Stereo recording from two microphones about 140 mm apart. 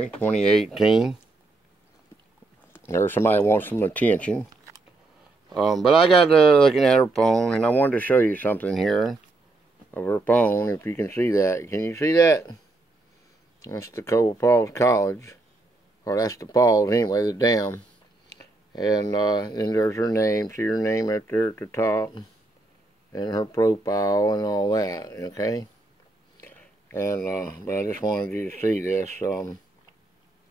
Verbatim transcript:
twenty eighteen. There's somebody wants some attention. Um, but I got uh, looking at her phone, and I wanted to show you something here of her phone, if you can see that. Can you see that? That's the Cobble Falls College. Or that's the falls anyway, the dam. And uh, then there's her name. See her name up there at the top. And her profile and all that, okay? And, uh, but I just wanted you to see this. Um,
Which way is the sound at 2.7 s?
15° left (ahead or behind).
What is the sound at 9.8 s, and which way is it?
Speech, 15° left (ahead or behind).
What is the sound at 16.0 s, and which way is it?
Speech, 25° left (ahead or behind).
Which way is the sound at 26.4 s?
15° left (ahead or behind).